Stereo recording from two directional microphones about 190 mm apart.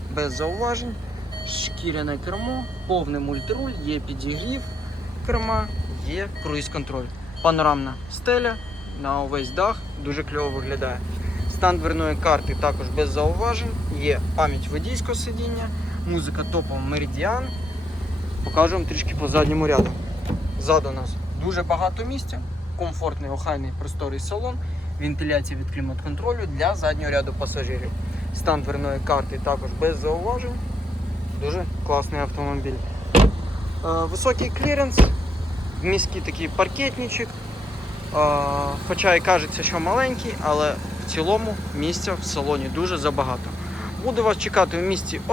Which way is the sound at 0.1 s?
15° right (ahead or behind).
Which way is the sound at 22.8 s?
Centre (ahead or behind).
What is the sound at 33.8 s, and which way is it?
Speech, 20° right (ahead or behind).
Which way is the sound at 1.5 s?
25° right (ahead or behind).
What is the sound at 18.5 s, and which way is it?
Speech, 10° right (ahead or behind).